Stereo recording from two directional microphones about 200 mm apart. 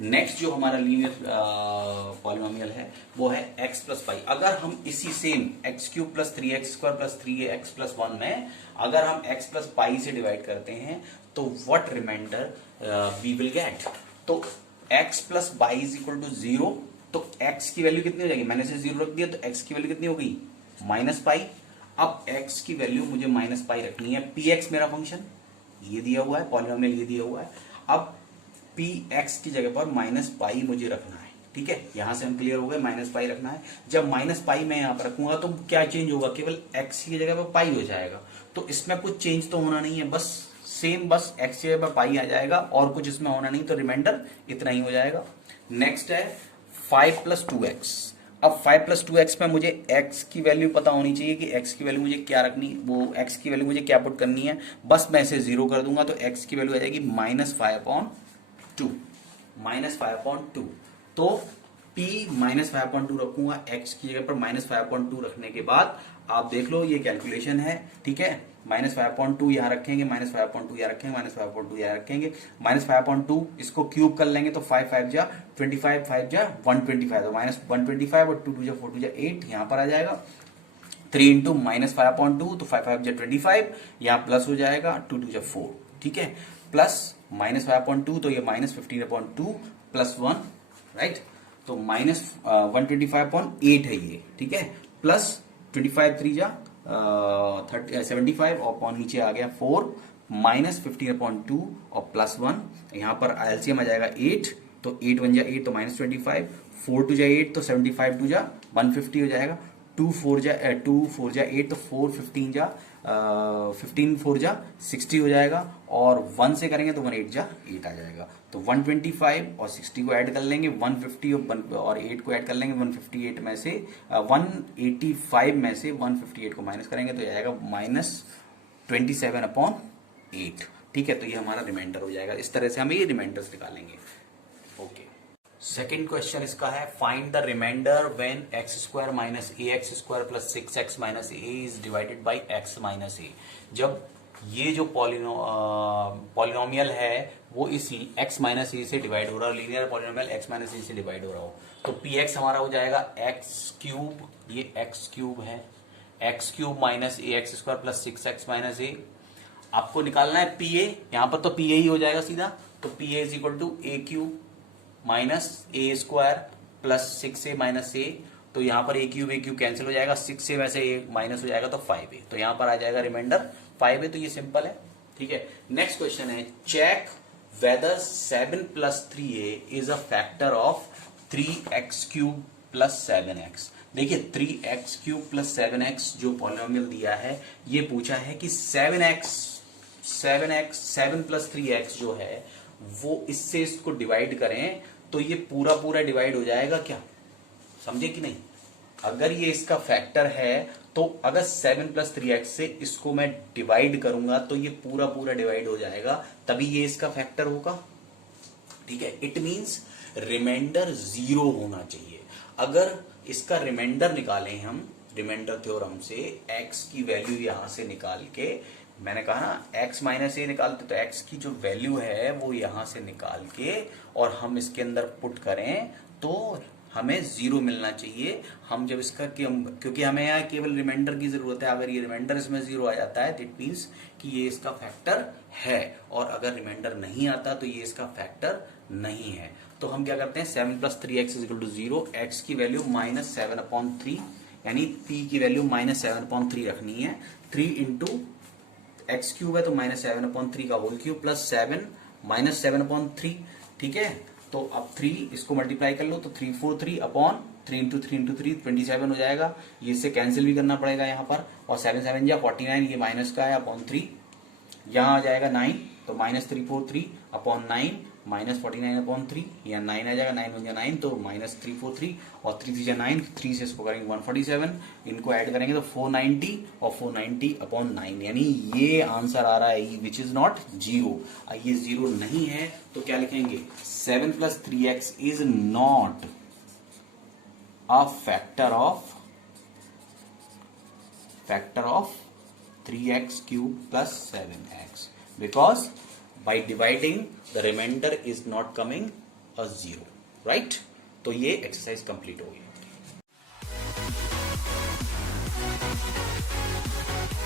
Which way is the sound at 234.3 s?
55° left (ahead or behind).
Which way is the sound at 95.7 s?
45° left (ahead or behind).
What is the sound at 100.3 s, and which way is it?
Speech, 45° left (ahead or behind).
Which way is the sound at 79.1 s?
50° left (ahead or behind).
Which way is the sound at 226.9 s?
55° left (ahead or behind).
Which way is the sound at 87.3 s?
50° left (ahead or behind).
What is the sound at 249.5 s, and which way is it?
Speech, 55° left (ahead or behind).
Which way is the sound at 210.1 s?
40° left (ahead or behind).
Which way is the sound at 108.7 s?
50° left (ahead or behind).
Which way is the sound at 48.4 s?
55° left (ahead or behind).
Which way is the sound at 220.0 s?
50° left (ahead or behind).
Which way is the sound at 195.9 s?
45° left (ahead or behind).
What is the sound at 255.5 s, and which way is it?
Speech, 30° left (ahead or behind).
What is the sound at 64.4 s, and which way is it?
A man's voice, 55° left (ahead or behind).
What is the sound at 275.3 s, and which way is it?
Speech, 45° left (ahead or behind).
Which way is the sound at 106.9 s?
45° left (ahead or behind).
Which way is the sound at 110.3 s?
50° left (ahead or behind).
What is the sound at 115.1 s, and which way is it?
Speech, 50° left (ahead or behind).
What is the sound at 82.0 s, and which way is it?
Speech, 50° left (ahead or behind).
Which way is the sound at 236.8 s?
50° left (ahead or behind).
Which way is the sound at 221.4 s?
55° left (ahead or behind).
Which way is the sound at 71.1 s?
50° left (ahead or behind).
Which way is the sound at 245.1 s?
50° left (ahead or behind).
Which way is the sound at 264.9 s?
50° left (ahead or behind).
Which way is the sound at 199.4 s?
45° left (ahead or behind).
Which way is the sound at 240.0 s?
55° left (ahead or behind).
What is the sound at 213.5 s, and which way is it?
Speech, 45° left (ahead or behind).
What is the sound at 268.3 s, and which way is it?
Speech, 45° left (ahead or behind).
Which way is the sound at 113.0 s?
50° left (ahead or behind).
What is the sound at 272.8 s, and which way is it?
Speech, 50° left (ahead or behind).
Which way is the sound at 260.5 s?
50° left (ahead or behind).